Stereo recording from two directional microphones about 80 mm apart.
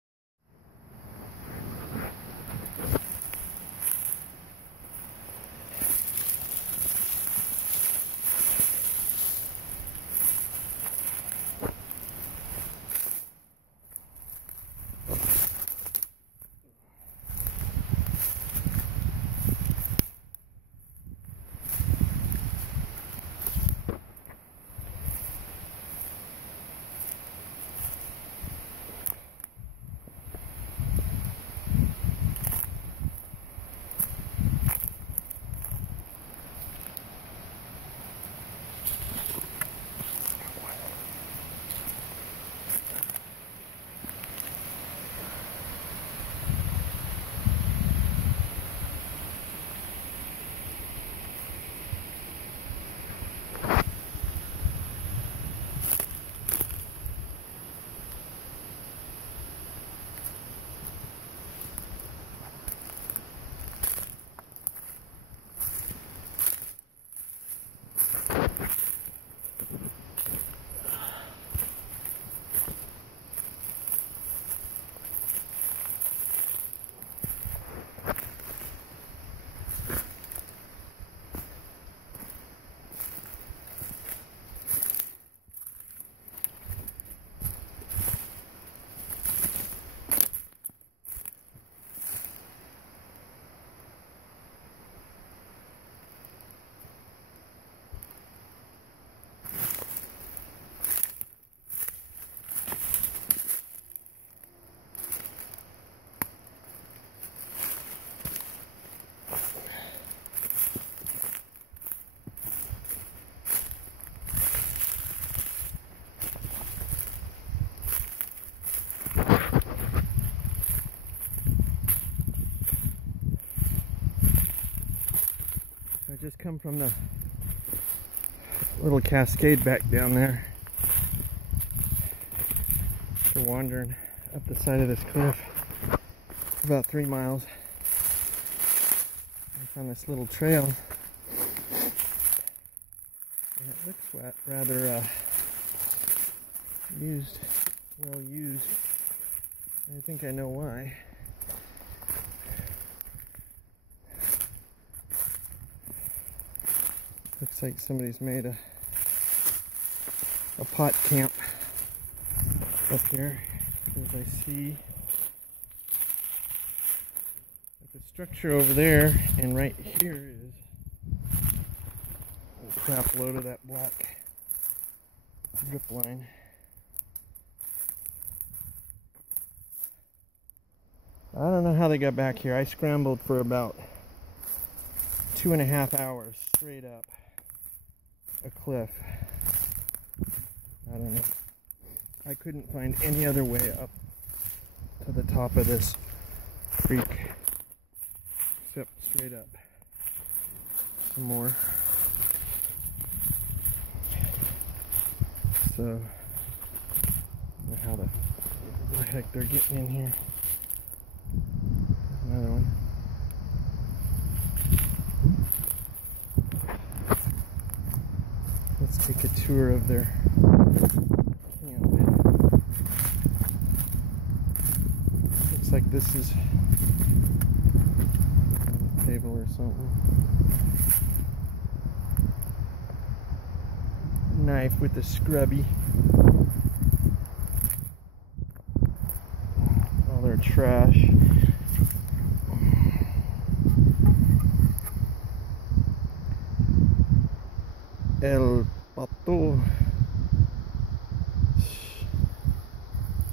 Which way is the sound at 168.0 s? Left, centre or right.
Centre.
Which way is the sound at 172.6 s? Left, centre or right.
Centre.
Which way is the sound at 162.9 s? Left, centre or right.
Centre.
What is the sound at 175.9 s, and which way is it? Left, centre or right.
Speech, centre.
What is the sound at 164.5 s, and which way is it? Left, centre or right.
Speech, centre.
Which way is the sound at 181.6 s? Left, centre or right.
Left.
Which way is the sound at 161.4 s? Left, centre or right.
Left.